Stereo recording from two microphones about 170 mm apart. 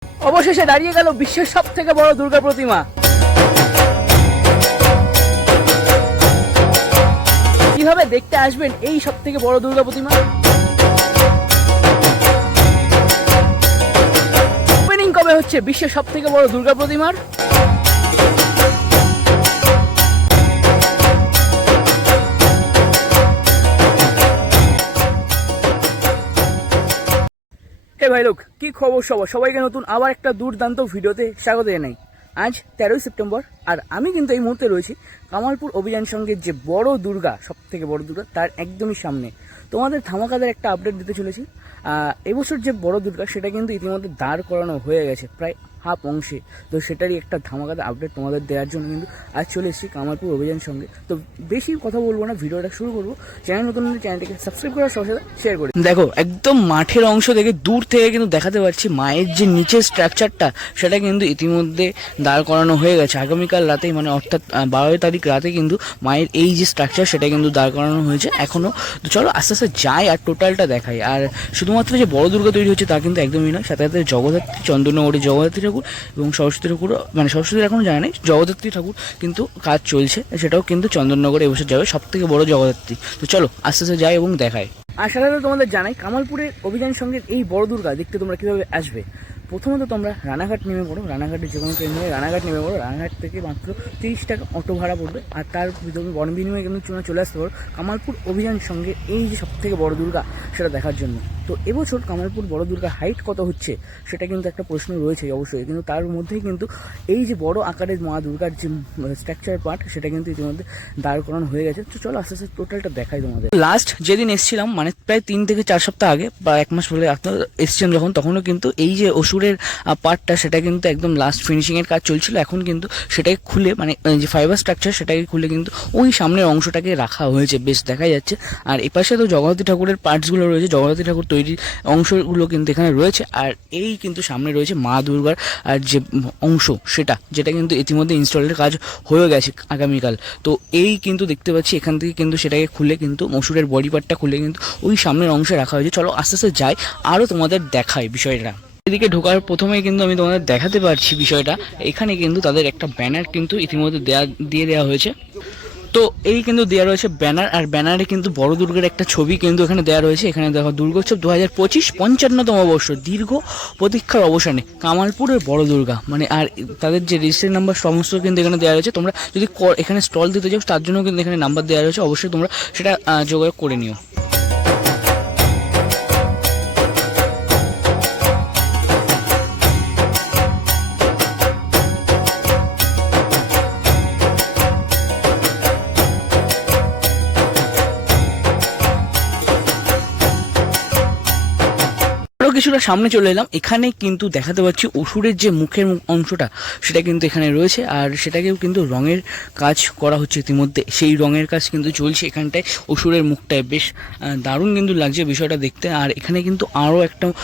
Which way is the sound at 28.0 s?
10° right (ahead or behind).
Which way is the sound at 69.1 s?
10° left (ahead or behind).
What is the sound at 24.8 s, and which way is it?
Music, centre (ahead or behind).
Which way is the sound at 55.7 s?
Centre (ahead or behind).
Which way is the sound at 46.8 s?
15° right (ahead or behind).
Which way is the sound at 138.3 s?
5° left (ahead or behind).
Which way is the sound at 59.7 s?
Centre (ahead or behind).